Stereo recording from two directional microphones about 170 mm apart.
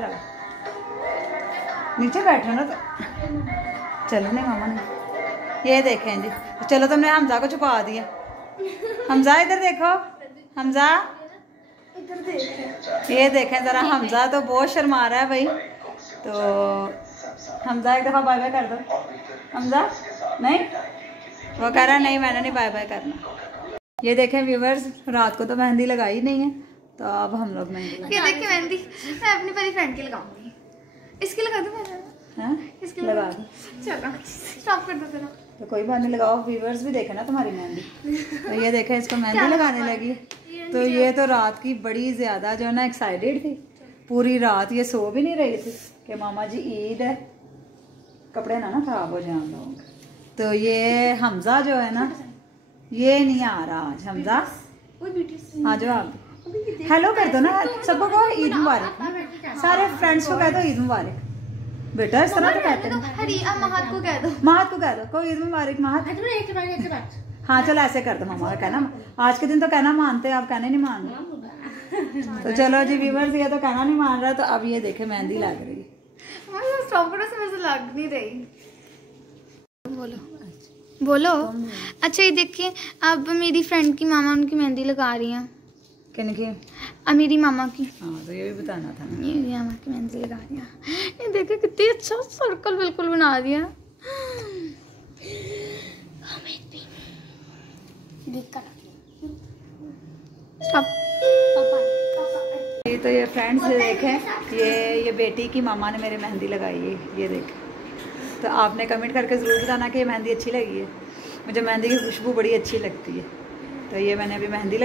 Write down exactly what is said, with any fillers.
नीचे बैठो ना तो चलो नहीं मामा ने ये देखें जी। चलो तुमने हमजा को छुपा दिया। हमजा इधर देखो, हमजा इधर देखें, ये देखें ज़रा। हमजा तो बहुत शर्मा रहा है भाई। तो हमजा एक दफ़ा बाय बाय कर दो। हमजा नहीं, वो कह रहा नहीं मैंने नहीं बाय बाय करना। ये देखें व्यूवर्स, रात को तो मेहंदी लगाई नहीं है तो अब हम लोग मेहंदी। ये देखिए मेहंदी मैं अपनी परी फ्रेंड की लगाऊंगी। इसकी लगा दूं मैं? हाँ इसकी लगा दो। चलो स्टॉप कर दो जरा। तो कोई बात नहीं, लगाओ। व्यूवर्स भी देखे ना तुम्हारी मेहंदी। तो ये देखें इसको मेहंदी लगाने लगी। तो ये तो रात की बड़ी ज़्यादा जो है ना एक्साइटेड थी। पूरी रात ये सो भी नहीं रही थी कि मामा जी ईद है, कपड़े ना ना ख़राब हो जाए हम लोगों के। तो ये हमजा जो है ना ये नहीं आ रहा आज। हमजा आ जाओ आप, हेलो कर दो ना सबको, कहो ईद मुबारक। सारे फ्रेंड्स को कह दो ईद मुबारक। बेटा इस तरह तो कहते हैं। महत को कह दो, महत को कह दो, को ईद मुबारक महत। हाँ चलो ऐसे कर दो मामा, कहना आज के दिन तो कहना मानते, आप कहने नहीं मान रहे। तो चलो जी व्यूअर्स, ये तो कहना नहीं मान रहा। तो अब ये देखे मेहंदी लग रही है। स्टॉप करो, से मुझे लग नहीं रही। बोलो बोलो। अच्छा ये देखिए, अब मेरी फ्रेंड की मामा उनकी मेहंदी लगा रही हैं। किन की? अब मेरी मामा की। हाँ तो ये भी बताना था ना। ये मामा की मेहंदी लगा रही हैं। ये देखिए कितनी अच्छा सर्कल बिल्कुल बना दिया। ये तो ये फ्रेंड्स देखें, ये ये बेटी की मामा ने मेरे मेहंदी लगाई है। ये देखें। तो आपने कमेंट करके ज़रूर बताना कि ये मेहंदी अच्छी लगी है। मुझे मेहंदी की खुशबू बड़ी अच्छी लगती है। तो ये मैंने अभी मेहंदी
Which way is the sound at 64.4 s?
15° right (ahead or behind).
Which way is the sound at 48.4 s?
15° right (ahead or behind).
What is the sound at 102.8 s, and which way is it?
A woman's voice, 10° right (ahead or behind).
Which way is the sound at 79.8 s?
5° left (ahead or behind).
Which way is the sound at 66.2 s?
50° left (ahead or behind).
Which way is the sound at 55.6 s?
20° right (ahead or behind).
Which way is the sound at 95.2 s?
30° right (ahead or behind).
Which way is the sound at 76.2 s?
15° right (ahead or behind).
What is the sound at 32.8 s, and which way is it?
A woman's voice, 5° right (ahead or behind).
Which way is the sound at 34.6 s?
10° right (ahead or behind).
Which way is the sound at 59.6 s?
20° right (ahead or behind).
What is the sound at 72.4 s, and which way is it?
A woman's voice, 15° right (ahead or behind).